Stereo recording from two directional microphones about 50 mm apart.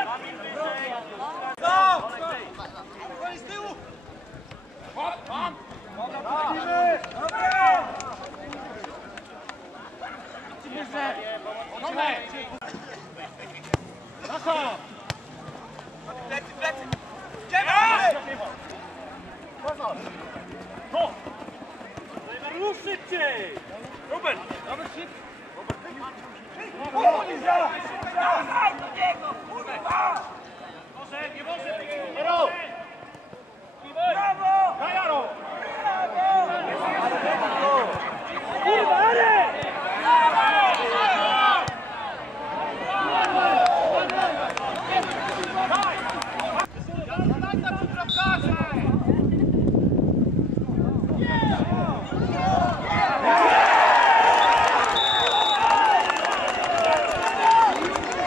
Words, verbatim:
Plecy, plecy! To! Rusz szybciej! Ruben! Nawet szybciej! Może, nie może być! Brawo! Brawo! Kajaro! Brawo! Kurwa, ale!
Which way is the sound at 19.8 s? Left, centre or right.
Left.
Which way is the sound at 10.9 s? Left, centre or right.
Centre.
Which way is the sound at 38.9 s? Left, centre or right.
Right.